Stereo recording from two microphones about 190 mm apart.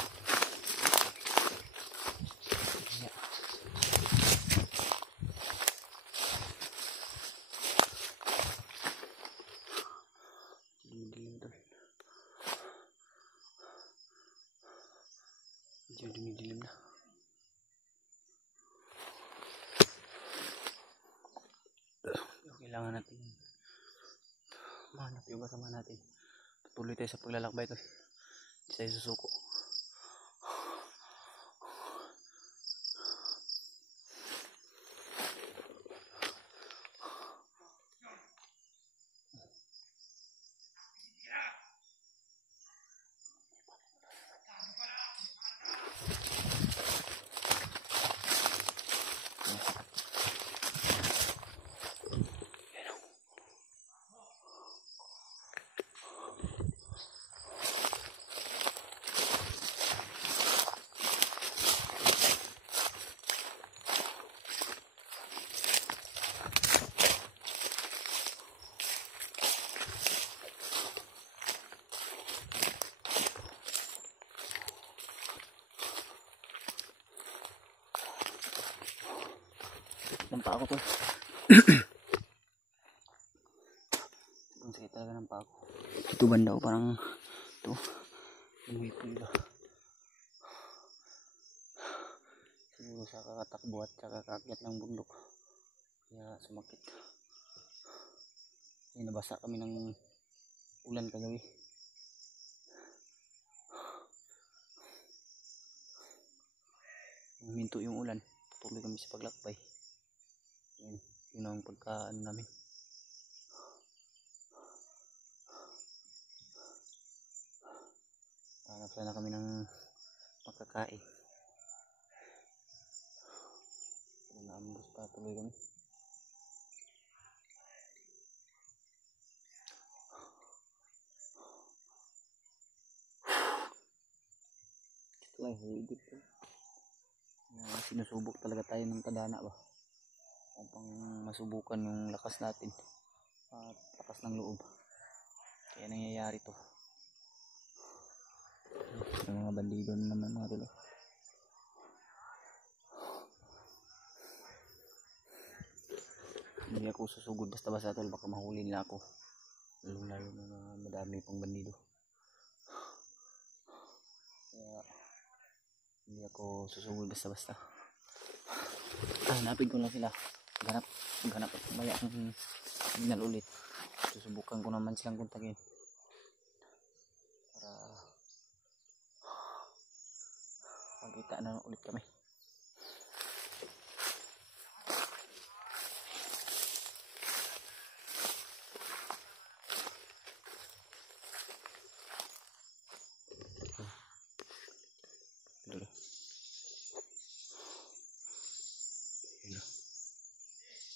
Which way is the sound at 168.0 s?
10° right (ahead or behind).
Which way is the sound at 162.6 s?
Centre (ahead or behind).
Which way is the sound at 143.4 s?
15° right (ahead or behind).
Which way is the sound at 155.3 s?
10° left (ahead or behind).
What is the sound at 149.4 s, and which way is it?
Speech, 20° left (ahead or behind).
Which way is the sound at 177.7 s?
5° right (ahead or behind).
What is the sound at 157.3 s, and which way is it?
Speech, centre (ahead or behind).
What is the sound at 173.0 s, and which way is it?
Speech, 5° right (ahead or behind).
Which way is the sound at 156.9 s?
15° right (ahead or behind).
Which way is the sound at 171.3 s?
Centre (ahead or behind).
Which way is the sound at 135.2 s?
15° right (ahead or behind).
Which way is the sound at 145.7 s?
5° right (ahead or behind).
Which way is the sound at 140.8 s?
5° right (ahead or behind).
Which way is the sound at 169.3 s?
20° right (ahead or behind).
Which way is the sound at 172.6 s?
15° right (ahead or behind).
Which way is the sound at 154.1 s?
15° left (ahead or behind).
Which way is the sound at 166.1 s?
Centre (ahead or behind).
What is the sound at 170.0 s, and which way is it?
Speech, 10° right (ahead or behind).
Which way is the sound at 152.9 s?
20° left (ahead or behind).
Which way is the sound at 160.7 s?
5° right (ahead or behind).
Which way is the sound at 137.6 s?
15° right (ahead or behind).